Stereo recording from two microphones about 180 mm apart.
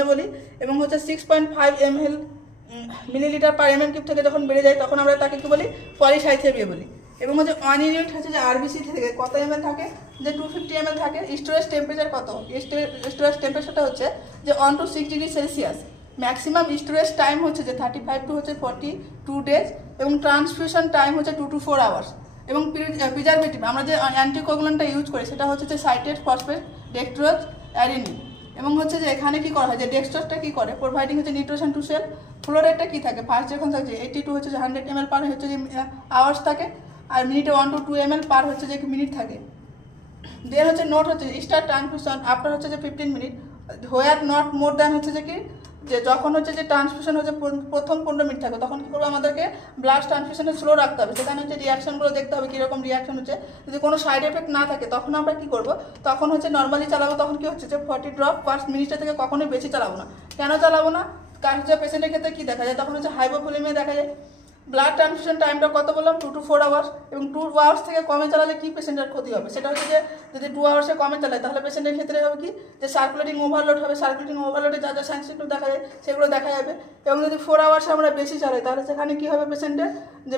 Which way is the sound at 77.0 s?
15° right (ahead or behind).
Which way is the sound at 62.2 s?
25° right (ahead or behind).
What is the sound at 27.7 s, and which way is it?
A woman's voice, 15° right (ahead or behind).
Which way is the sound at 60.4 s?
15° right (ahead or behind).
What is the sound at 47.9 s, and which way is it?
Speech, 25° right (ahead or behind).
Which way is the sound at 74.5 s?
25° right (ahead or behind).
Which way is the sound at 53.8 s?
20° right (ahead or behind).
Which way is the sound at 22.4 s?
25° right (ahead or behind).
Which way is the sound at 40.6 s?
25° right (ahead or behind).